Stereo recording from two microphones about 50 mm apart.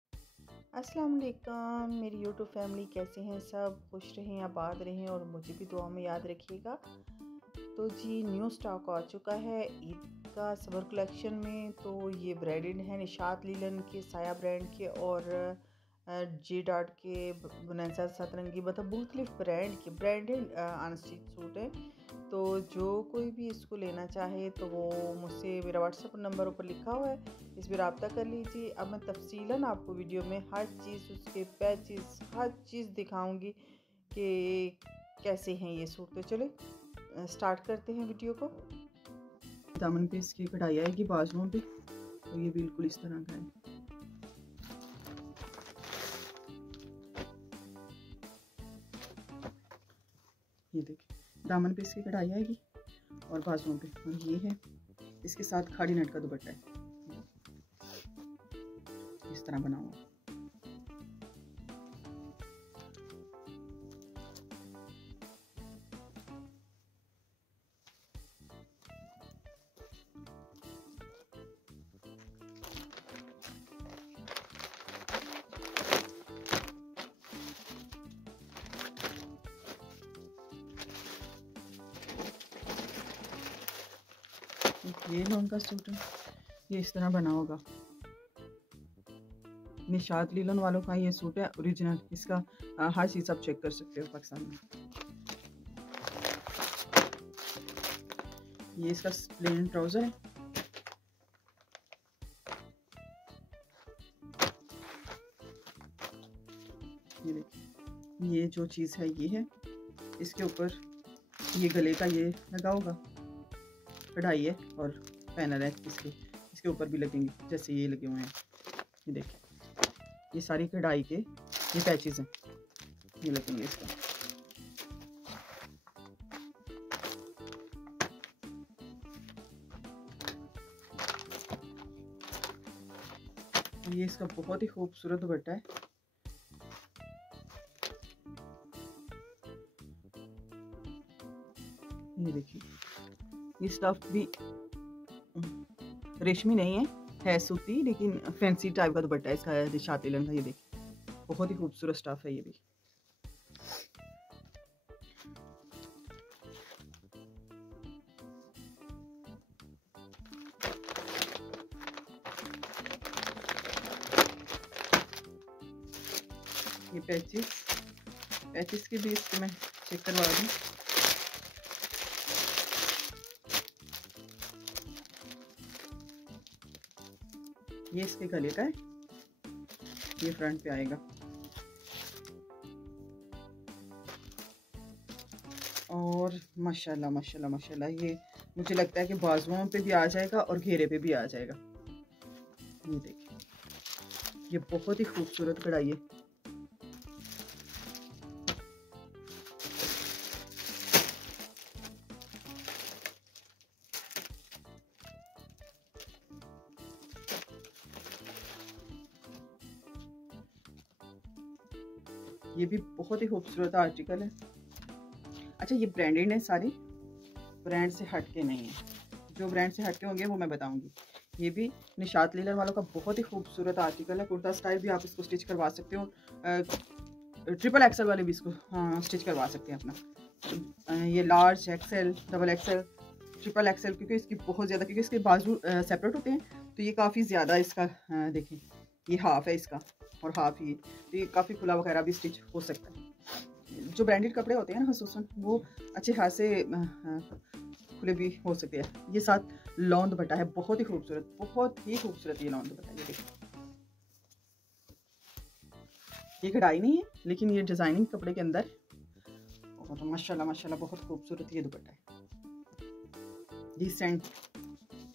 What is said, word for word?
अस्सलाम वालेकुम मेरी यूट्यूब फैमिली, कैसे हैं सब? खुश रहें, आबाद रहें और मुझे भी दुआ में याद रखिएगा। तो जी न्यू स्टॉक आ चुका है ईद का समर कलेक्शन में। तो ये ब्रांडेड है निशात लीलन के, साया ब्रांड के और जे डॉट के, बुनैसा सतरंगी, मतलब मुख्तलिफ ब्रांड के ब्रांडेड अनस्टिच सूट हैं। तो जो कोई भी इसको लेना चाहे तो वो मुझसे, मेरा व्हाट्सएप नंबर ऊपर लिखा हुआ है, इस पर रब्ता कर लीजिए। अब मैं तफसीलन आपको वीडियो में हर चीज़, उसके पैचेस, हर चीज़ दिखाऊंगी कि कैसे हैं ये सूट। तो चले स्टार्ट करते हैं वीडियो को। दामन पे इसकी कढ़ाई आएगी बाजुओं पे, तो ये बिल्कुल इस तरह का है। ये देखिए दामन पे इसकी कढ़ाई आएगी और बाजुओं पे, और ये है इसके साथ खाड़ी नेट का दुपट्टा है, इस तरह बना हुआ। ये लॉन्ग का सूट है, ये इस तरह बना होगा। निशात लीलन वालों का ये सूट है ओरिजिनल, इसका आ, हर चीज़ आप चेक कर सकते हो पाकिस्तान में। ये इसका प्लेन ट्राउजर है, ये देखिए। ये जो चीज़ है ये है, इसके ऊपर ये गले का ये लगा होगा, कढ़ाई है और पैनल है इसके, इसके ऊपर भी लगेंगे जैसे ये लगे हुए हैं। ये देखिए ये सारी कढ़ाई के ये पैचेस हैं, ये लगेंगे इसका। ये इसका बहुत ही खूबसूरत दुपट्टा है। ये देखिए ये स्टफ भी रेशमी नहीं है, है सूती, लेकिन फैंसी टाइप का दुपट्टा है इसका, निशात लीलन का। ये देखिए बहुत ही खूबसूरत स्टफ है ये भी। ये पैचेस, पैचेस के भी इसको मैं चेक करवा दूँ। ये इसके गले का है, ये फ्रंट पे आएगा और माशाल्लाह माशाल्लाह माशाल्लाह ये मुझे लगता है कि बाजुओं पे भी आ जाएगा और घेरे पे भी आ जाएगा। ये देखिए ये बहुत ही खूबसूरत कढ़ाई है। ये भी बहुत ही खूबसूरत आर्टिकल है। अच्छा ये ब्रांडेड है, सारे ब्रांड से हटके नहीं है, जो ब्रांड से हटके होंगे वो मैं बताऊंगी। ये भी निशात लीलन वालों का बहुत ही खूबसूरत आर्टिकल है। कुर्ता स्टाइल भी आप इसको स्टिच करवा सकते हो, ट्रिपल एक्सल वाले भी इसको हाँ स्टिच करवा सकते हैं अपना। ये large axle, double axle, triple axle, क्योंकि इसकी बहुत ज़्यादा, क्योंकि इसके बाजू सेपरेट होते हैं तो ये काफ़ी ज़्यादा इसका देखें, ये हाफ है इसका और हाफ ये, तो ये काफ़ी खुला वगैरह भी स्टिच हो सकता है। जो ब्रांडेड कपड़े होते हैं ना खसूसन, वो अच्छे खासे खुले भी हो सकते हैं। ये साथ लॉन दुपट्टा है, बहुत ही खूबसूरत, बहुत ही खूबसूरत ये लॉन दुपट्टा। ये देखिए ये कढ़ाई नहीं है, लेकिन ये डिज़ाइनिंग कपड़े के अंदर बहुत माशाल्लाह माशाल्लाह बहुत खूबसूरत ये दुपट्टा है। डिसेंट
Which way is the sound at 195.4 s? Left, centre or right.
Centre.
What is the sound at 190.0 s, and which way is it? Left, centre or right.
Speech, left.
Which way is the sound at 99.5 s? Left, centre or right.
Centre.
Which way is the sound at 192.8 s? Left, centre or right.
Centre.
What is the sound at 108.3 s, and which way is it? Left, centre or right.
Speech, left.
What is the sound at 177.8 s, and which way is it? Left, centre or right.
Speech, left.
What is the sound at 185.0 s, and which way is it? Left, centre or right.
Music, centre.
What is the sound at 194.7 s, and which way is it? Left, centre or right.
Speech, centre.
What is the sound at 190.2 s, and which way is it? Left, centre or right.
Speech, centre.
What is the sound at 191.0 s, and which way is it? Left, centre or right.
Speech, left.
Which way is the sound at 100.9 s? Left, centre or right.
Left.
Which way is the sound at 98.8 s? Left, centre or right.
Centre.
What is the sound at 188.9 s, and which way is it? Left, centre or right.
Speech, centre.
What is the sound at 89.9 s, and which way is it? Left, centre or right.
Speech, left.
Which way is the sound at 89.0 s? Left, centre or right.
Centre.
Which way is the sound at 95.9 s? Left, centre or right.
Left.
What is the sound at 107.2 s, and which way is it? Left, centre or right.
Music, centre.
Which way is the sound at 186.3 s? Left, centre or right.
Centre.